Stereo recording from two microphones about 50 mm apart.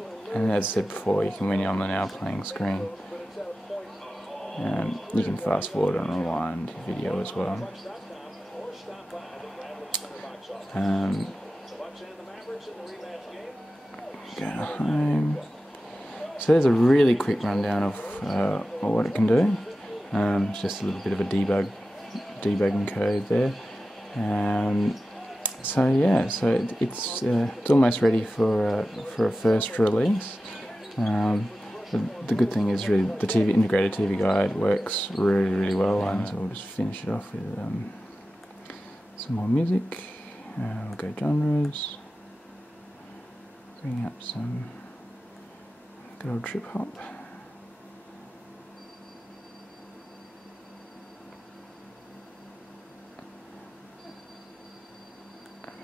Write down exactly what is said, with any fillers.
And as I said before, you can, when you're on the now playing screen, um, you can fast forward and rewind video as well. Um, go home. So there's a really quick rundown of uh, what it can do. Um, it's just a little bit of a debug, debugging code there. Um, so yeah, so it, it's uh, it's almost ready for uh, for a first release. Um, the, the good thing is really the T V integrated T V guide works really really well, and so we'll just finish it off with um, some more music. Uh, we'll go genres. Bring up some good old trip hop.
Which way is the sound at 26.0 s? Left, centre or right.
Centre.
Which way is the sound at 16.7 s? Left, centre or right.
Centre.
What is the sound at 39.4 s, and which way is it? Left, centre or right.
Speech, left.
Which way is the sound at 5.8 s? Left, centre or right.
Centre.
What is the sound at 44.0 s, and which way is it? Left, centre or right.
Speech, left.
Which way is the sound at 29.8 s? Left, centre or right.
Left.